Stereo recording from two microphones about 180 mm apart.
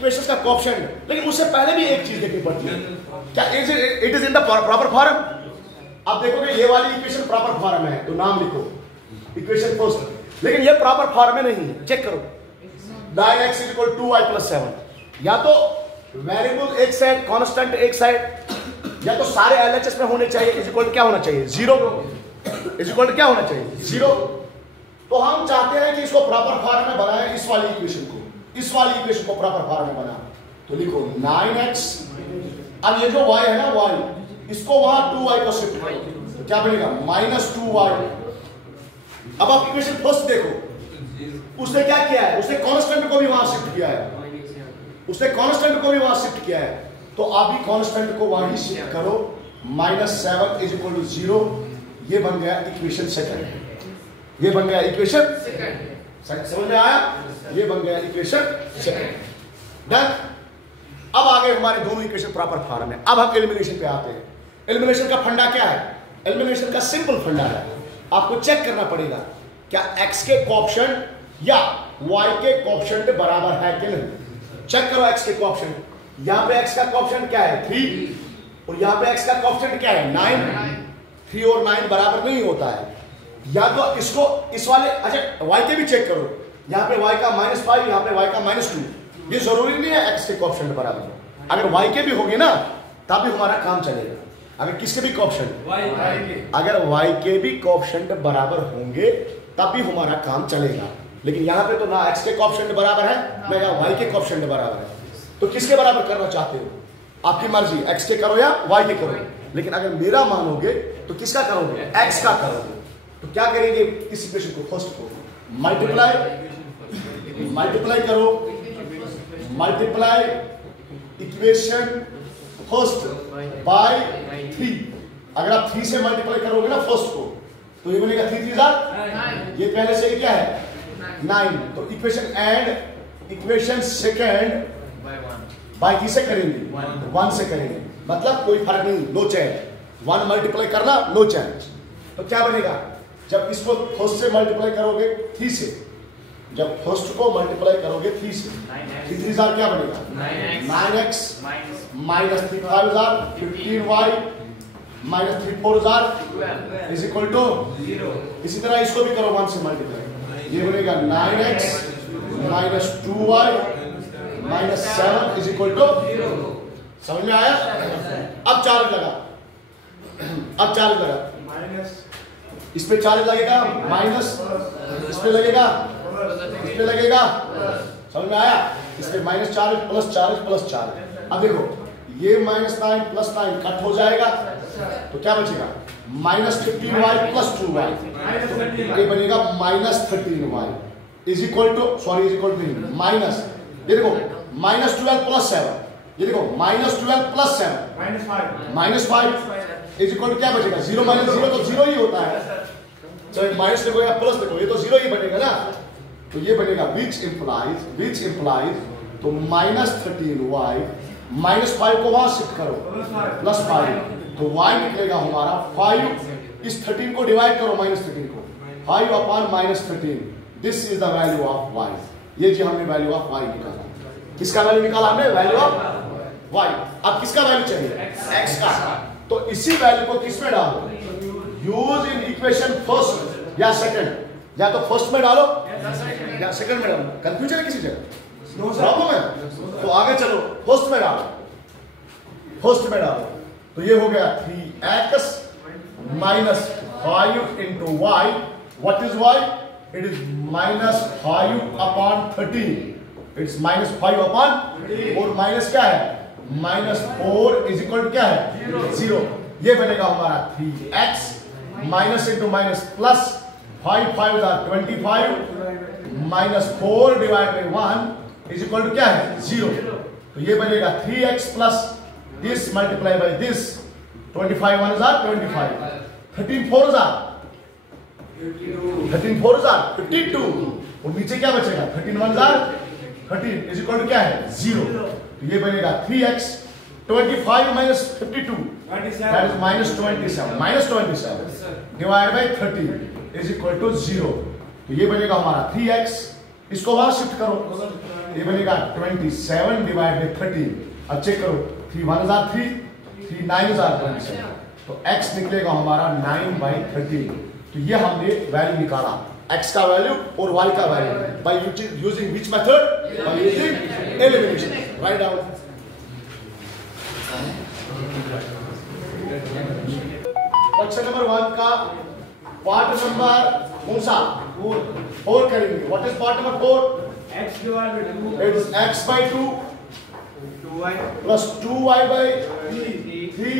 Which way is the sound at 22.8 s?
10° left (ahead or behind).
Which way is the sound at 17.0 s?
15° right (ahead or behind).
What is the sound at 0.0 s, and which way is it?
A man's voice, 30° left (ahead or behind).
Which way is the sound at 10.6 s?
10° right (ahead or behind).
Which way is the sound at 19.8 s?
15° right (ahead or behind).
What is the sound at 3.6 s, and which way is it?
A man's voice, 15° left (ahead or behind).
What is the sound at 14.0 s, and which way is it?
A man's voice, 10° right (ahead or behind).